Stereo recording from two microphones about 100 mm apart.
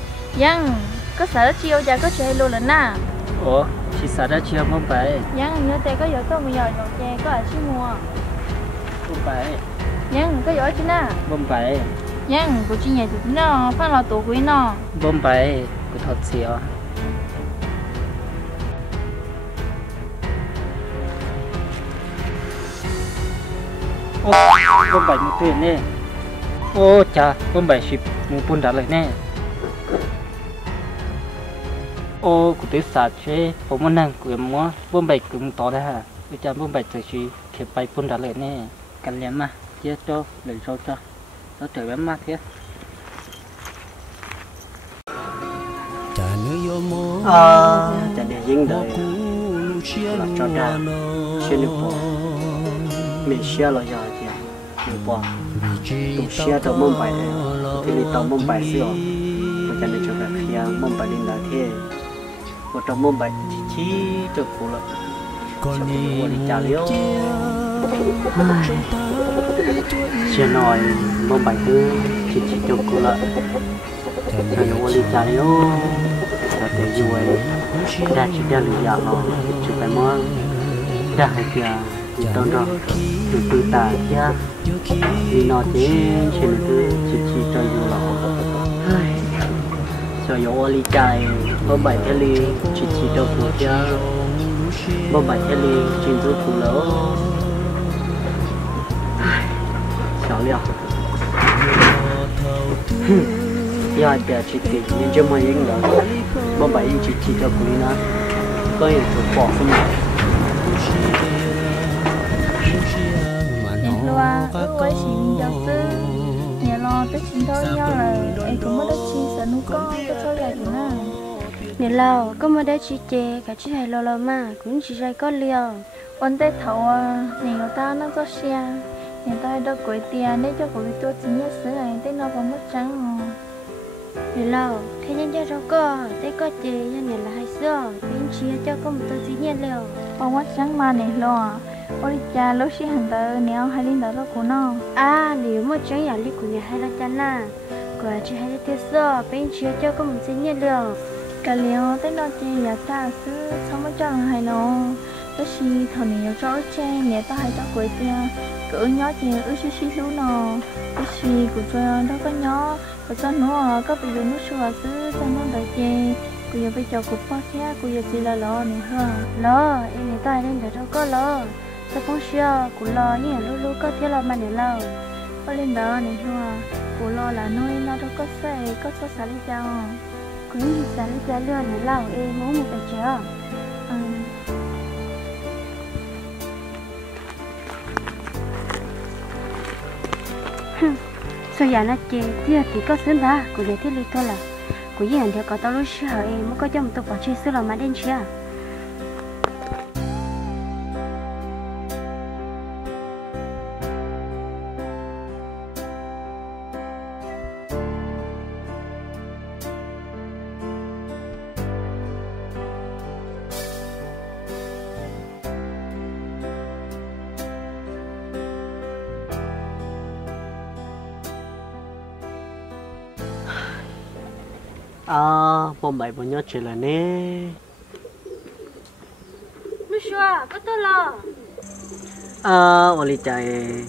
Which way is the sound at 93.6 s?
Centre (ahead or behind).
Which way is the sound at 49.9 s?
Centre (ahead or behind).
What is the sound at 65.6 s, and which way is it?
Music, centre (ahead or behind).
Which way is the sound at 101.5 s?
25° left (ahead or behind).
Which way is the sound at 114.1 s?
10° right (ahead or behind).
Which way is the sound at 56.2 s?
Centre (ahead or behind).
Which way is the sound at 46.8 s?
Centre (ahead or behind).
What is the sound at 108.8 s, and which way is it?
Speech, centre (ahead or behind).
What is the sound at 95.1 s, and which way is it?
Speech, centre (ahead or behind).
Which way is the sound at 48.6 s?
Centre (ahead or behind).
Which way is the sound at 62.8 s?
Centre (ahead or behind).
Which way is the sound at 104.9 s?
Centre (ahead or behind).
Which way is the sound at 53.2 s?
Centre (ahead or behind).